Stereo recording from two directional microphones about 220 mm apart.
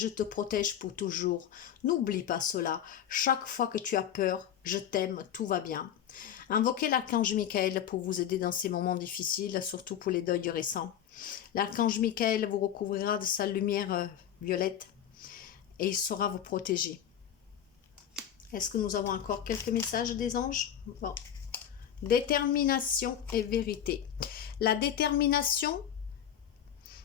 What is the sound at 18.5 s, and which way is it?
A woman's voice, 40° left (ahead or behind).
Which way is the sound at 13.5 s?
40° left (ahead or behind).